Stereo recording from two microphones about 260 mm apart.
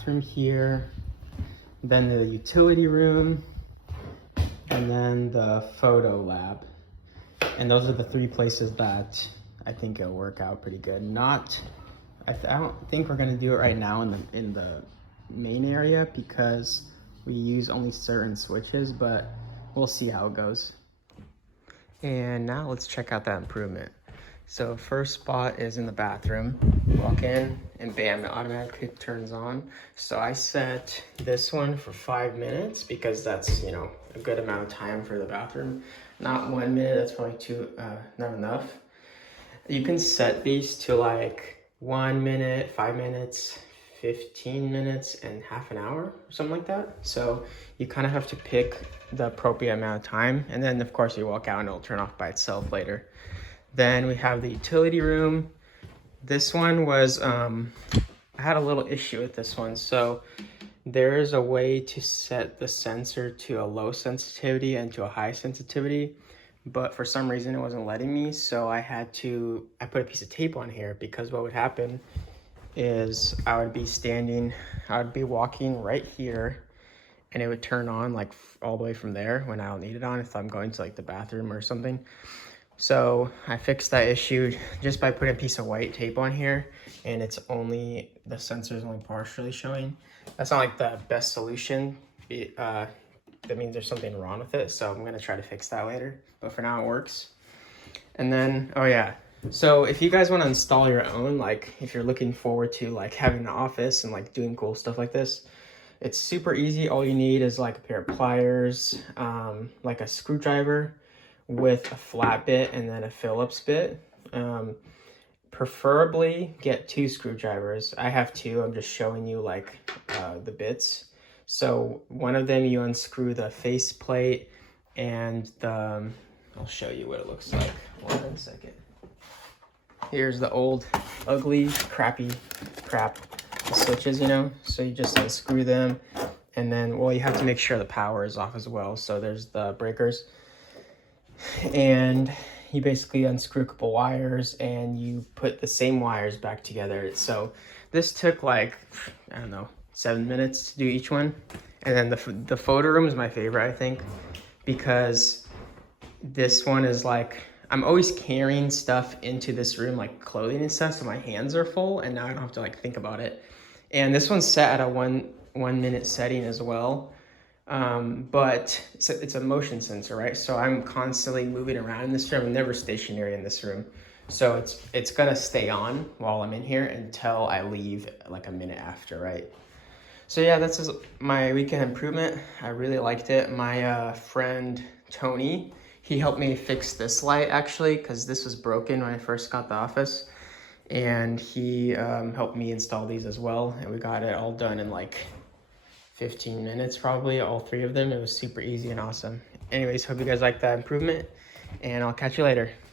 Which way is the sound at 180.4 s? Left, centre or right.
Centre.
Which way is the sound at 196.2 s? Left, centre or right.
Centre.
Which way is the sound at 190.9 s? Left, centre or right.
Centre.